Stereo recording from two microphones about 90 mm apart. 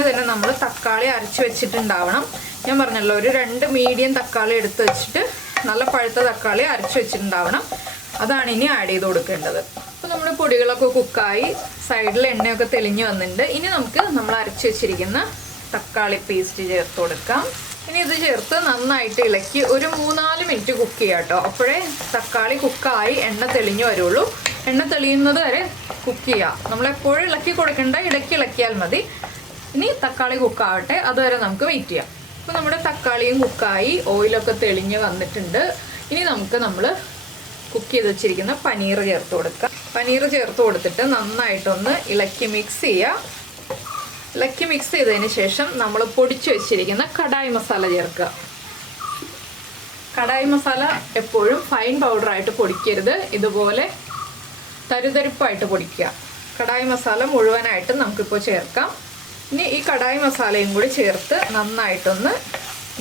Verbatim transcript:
തന്നെ നമ്മൾ തക്കാളി അരച്ച് വെച്ചിട്ടുണ്ടാവണം. ഞാൻ പറഞ്ഞല്ലോ ഒരു രണ്ട് മീഡിയം തക്കാളി എടുത്ത് വെച്ചിട്ട് നല്ല പഴുത്ത തക്കാളി അരച്ച് വെച്ചിട്ടുണ്ടാവണം. അതാണ് ഇനി ആഡ് ചെയ്ത് കൊടുക്കേണ്ടത്. അപ്പോൾ നമ്മുടെ പൊടികളൊക്കെ കുക്കായി സൈഡിൽ എണ്ണയൊക്കെ തെളിഞ്ഞ് വന്നിട്ടുണ്ട്. ഇനി നമുക്ക് നമ്മൾ അരച്ച് വെച്ചിരിക്കുന്ന തക്കാളി പേസ്റ്റ് ചേർത്ത് കൊടുക്കാം. ഇനി ഇത് ചേർത്ത് നന്നായിട്ട് ഇളക്കി ഒരു മൂന്നാല് മിനിറ്റ് കുക്ക് ചെയ്യാം കേട്ടോ. അപ്പോഴേ തക്കാളി കുക്കായി എണ്ണ തെളിഞ്ഞ് വരുള്ളൂ. എണ്ണ തെളിയുന്നത് വരെ കുക്ക് ചെയ്യാം. നമ്മളെപ്പോഴും ഇളക്കി കൊടുക്കേണ്ട, ഇടയ്ക്ക് ഇളക്കിയാൽ മതി. ഇനി തക്കാളി കുക്കാവട്ടെ, അതുവരെ നമുക്ക് വെയിറ്റ് ചെയ്യാം. അപ്പോൾ നമ്മുടെ തക്കാളിയും കുക്കായി ഓയിലൊക്കെ തെളിഞ്ഞ് വന്നിട്ടുണ്ട്. ഇനി നമുക്ക് നമ്മൾ കുക്ക് ചെയ്ത് വെച്ചിരിക്കുന്ന പനീർ ചേർത്ത് കൊടുക്കാം. പനീർ ചേർത്ത് കൊടുത്തിട്ട് നന്നായിട്ടൊന്ന് ഇളക്കി മിക്സ് ചെയ്യുക. ഇളക്കി മിക്സ് ചെയ്തതിന് ശേഷം നമ്മൾ പൊടിച്ച് വെച്ചിരിക്കുന്ന കടായി മസാല ചേർക്കുക. കടായി മസാല എപ്പോഴും ഫൈൻ പൗഡറായിട്ട് പൊടിക്കരുത്, ഇതുപോലെ തരുതരിപ്പായിട്ട് പൊടിക്കുക. കടായി മസാല മുഴുവനായിട്ട് നമുക്കിപ്പോൾ ചേർക്കാം. ഇനി ഈ കടായി മസാലയും കൂടി ചേർത്ത് നന്നായിട്ടൊന്ന്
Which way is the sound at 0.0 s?
30° right (ahead or behind).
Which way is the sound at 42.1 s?
30° right (ahead or behind).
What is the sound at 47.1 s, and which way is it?
Speech, 70° right (ahead or behind).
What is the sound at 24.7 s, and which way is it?
Speech, 30° right (ahead or behind).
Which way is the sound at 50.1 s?
30° right (ahead or behind).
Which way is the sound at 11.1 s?
30° right (ahead or behind).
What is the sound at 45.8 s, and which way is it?
Speech, 45° right (ahead or behind).